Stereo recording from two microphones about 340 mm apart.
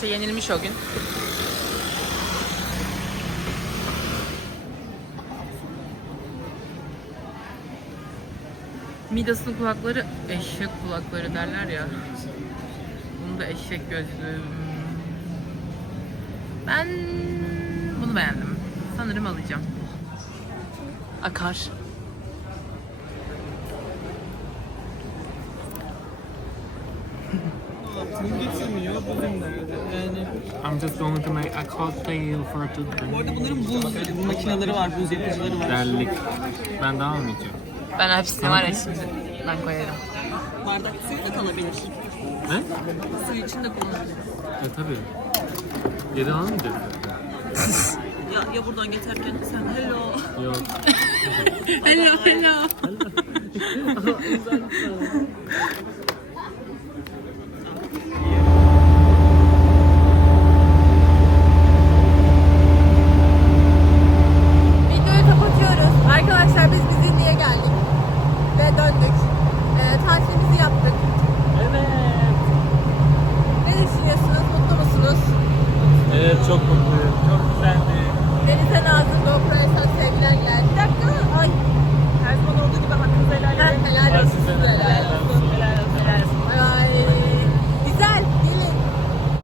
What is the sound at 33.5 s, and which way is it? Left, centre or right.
Speech, centre.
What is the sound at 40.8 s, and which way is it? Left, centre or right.
Speech, left.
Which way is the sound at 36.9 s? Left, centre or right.
Centre.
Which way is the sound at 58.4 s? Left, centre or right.
Centre.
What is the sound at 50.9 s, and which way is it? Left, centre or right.
Speech, right.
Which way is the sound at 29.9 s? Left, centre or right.
Centre.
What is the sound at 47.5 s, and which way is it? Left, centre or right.
Snake, centre.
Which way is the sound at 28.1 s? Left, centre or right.
Centre.